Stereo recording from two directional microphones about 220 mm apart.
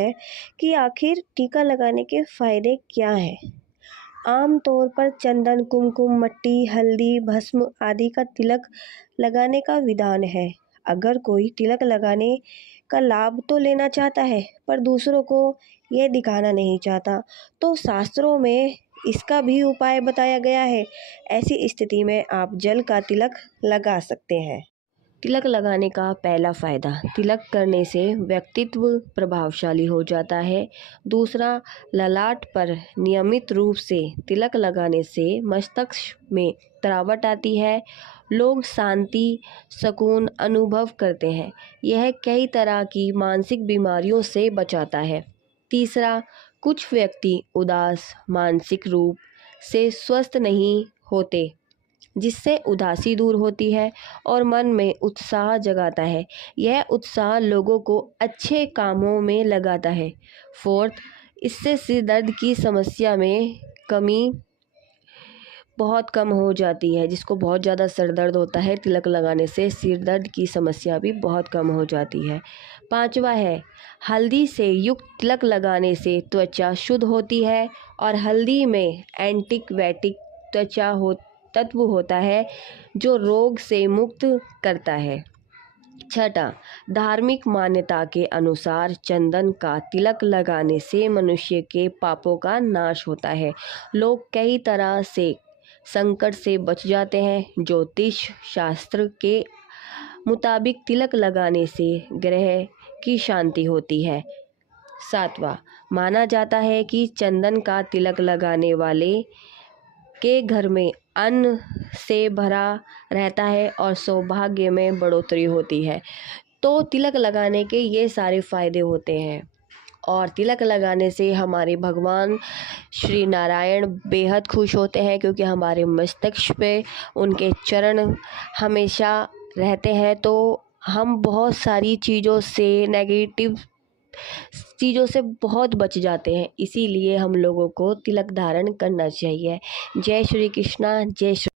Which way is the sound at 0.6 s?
45° right (ahead or behind).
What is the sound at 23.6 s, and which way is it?
Speech, 40° right (ahead or behind).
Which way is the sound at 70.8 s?
45° right (ahead or behind).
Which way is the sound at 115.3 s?
35° right (ahead or behind).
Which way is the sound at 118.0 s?
40° right (ahead or behind).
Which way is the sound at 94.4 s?
50° right (ahead or behind).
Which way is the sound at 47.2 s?
40° right (ahead or behind).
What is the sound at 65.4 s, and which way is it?
Speech, 45° right (ahead or behind).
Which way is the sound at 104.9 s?
30° right (ahead or behind).